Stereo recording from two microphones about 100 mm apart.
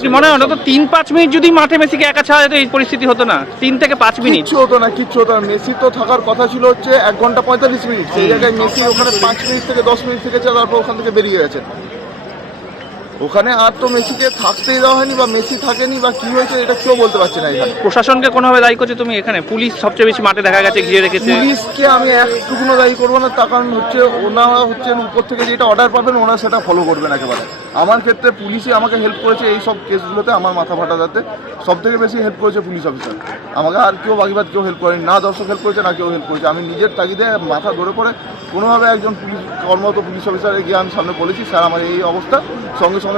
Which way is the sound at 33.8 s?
45° right (ahead or behind).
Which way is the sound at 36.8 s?
50° right (ahead or behind).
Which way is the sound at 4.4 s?
55° right (ahead or behind).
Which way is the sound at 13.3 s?
60° right (ahead or behind).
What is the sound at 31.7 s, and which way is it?
A man's voice, 45° right (ahead or behind).